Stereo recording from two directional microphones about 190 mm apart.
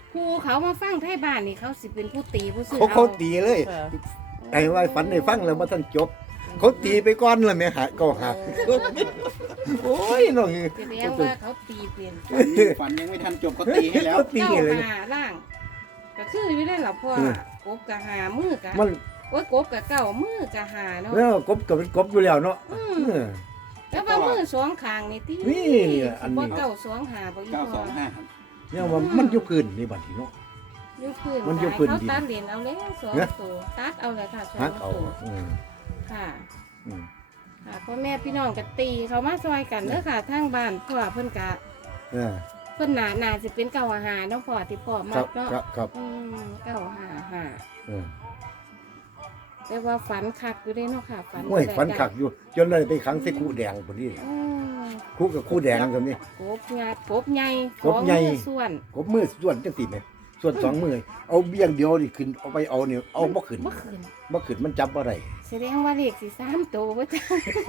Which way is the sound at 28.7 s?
5° left (ahead or behind).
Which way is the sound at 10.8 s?
60° right (ahead or behind).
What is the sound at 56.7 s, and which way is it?
A woman's voice, 55° right (ahead or behind).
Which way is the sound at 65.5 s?
55° right (ahead or behind).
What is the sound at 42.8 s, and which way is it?
A woman's voice, 55° right (ahead or behind).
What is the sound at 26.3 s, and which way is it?
A woman's voice, 55° right (ahead or behind).